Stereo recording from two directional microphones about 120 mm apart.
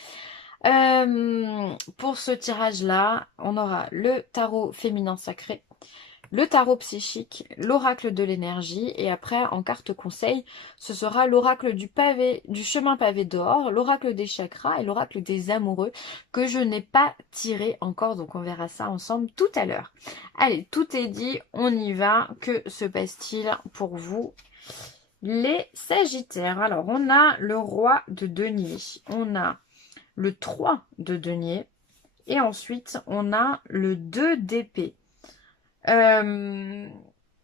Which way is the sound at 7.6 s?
35° left (ahead or behind).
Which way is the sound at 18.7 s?
30° left (ahead or behind).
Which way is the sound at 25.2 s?
30° left (ahead or behind).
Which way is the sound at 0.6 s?
50° left (ahead or behind).